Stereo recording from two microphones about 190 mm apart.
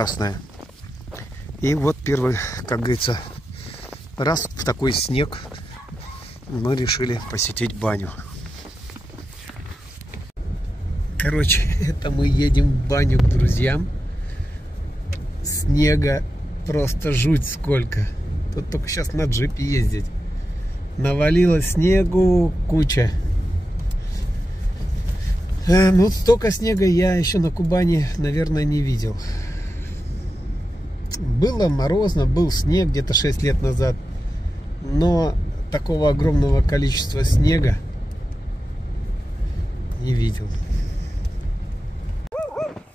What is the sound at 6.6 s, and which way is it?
A man's voice, 25° left (ahead or behind).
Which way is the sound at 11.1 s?
5° left (ahead or behind).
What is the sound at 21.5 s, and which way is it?
Speech, 10° left (ahead or behind).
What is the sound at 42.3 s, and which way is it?
Dog, 5° left (ahead or behind).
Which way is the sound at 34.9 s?
20° left (ahead or behind).